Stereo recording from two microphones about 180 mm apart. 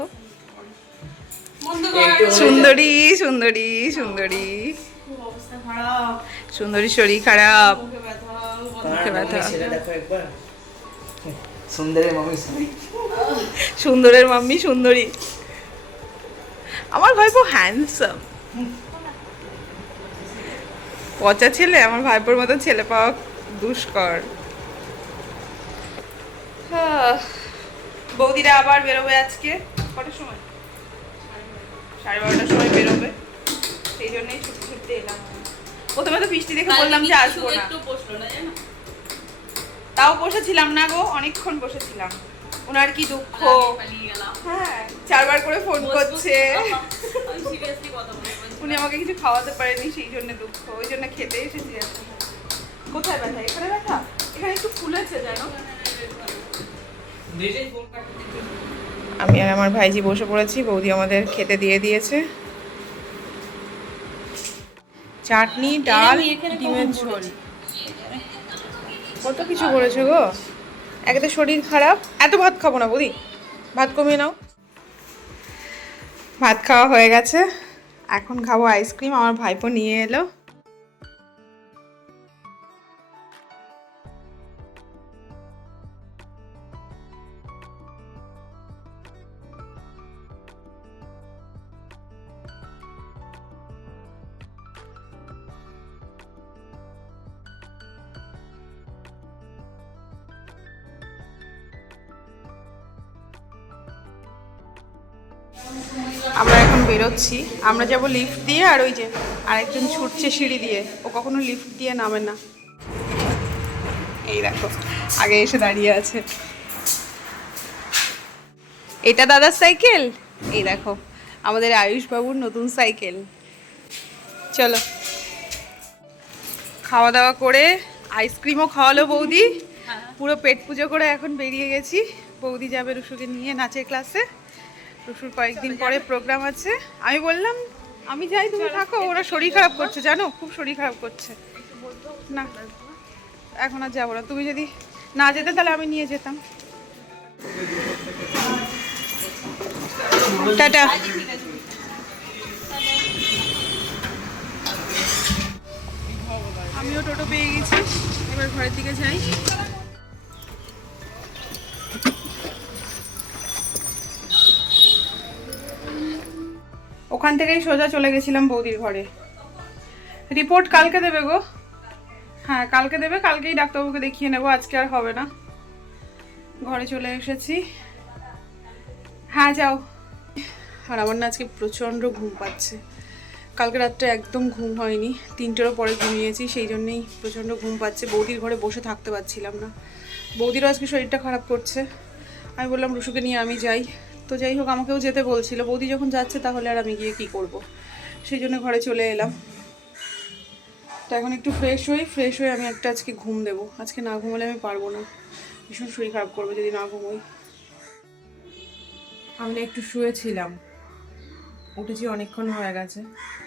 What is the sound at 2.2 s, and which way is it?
A woman's voice, 5° right (ahead or behind).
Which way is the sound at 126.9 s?
5° right (ahead or behind).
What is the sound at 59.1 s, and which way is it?
Speech, centre (ahead or behind).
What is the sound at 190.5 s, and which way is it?
Speech, 10° right (ahead or behind).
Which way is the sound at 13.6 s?
10° right (ahead or behind).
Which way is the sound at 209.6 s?
5° left (ahead or behind).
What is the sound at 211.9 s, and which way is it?
A woman's voice, 5° left (ahead or behind).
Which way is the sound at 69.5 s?
5° left (ahead or behind).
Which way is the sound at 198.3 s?
10° right (ahead or behind).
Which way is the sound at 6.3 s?
5° right (ahead or behind).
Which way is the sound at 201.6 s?
15° right (ahead or behind).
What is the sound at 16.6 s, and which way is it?
A woman's voice, 5° right (ahead or behind).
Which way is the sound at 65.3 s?
Centre (ahead or behind).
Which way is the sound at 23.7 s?
15° right (ahead or behind).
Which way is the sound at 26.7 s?
Centre (ahead or behind).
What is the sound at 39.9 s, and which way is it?
A woman's voice, 5° left (ahead or behind).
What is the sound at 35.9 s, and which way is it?
A woman's voice, centre (ahead or behind).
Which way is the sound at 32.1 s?
5° left (ahead or behind).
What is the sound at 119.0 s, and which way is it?
Speech, 5° left (ahead or behind).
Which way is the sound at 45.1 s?
Centre (ahead or behind).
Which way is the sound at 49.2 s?
Centre (ahead or behind).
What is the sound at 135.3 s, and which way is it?
Speech, centre (ahead or behind).